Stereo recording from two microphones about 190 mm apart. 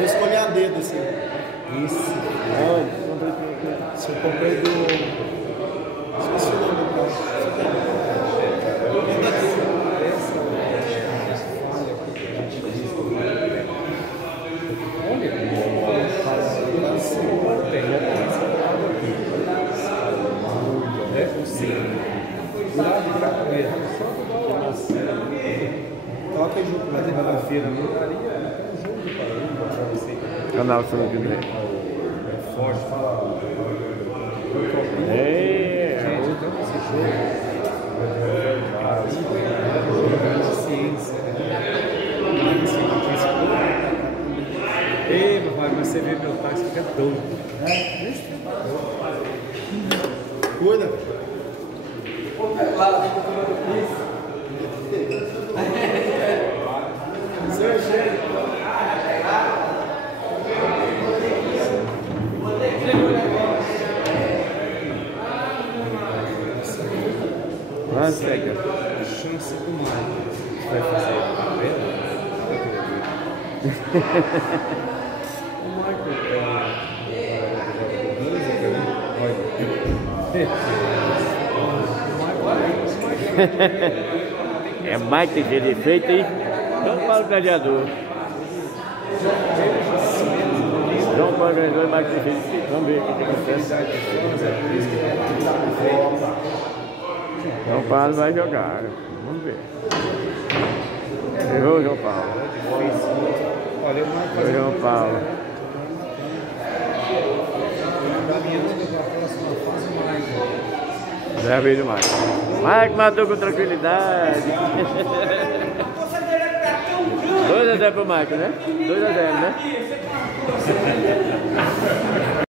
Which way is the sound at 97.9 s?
25° right (ahead or behind).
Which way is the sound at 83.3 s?
25° right (ahead or behind).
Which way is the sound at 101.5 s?
20° right (ahead or behind).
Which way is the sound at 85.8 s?
25° right (ahead or behind).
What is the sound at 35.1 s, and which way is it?
Mantra, 30° right (ahead or behind).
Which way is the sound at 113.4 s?
20° right (ahead or behind).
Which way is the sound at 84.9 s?
10° right (ahead or behind).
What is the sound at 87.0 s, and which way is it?
A man's voice, 35° right (ahead or behind).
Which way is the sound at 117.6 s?
30° right (ahead or behind).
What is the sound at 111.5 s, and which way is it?
A man's voice, centre (ahead or behind).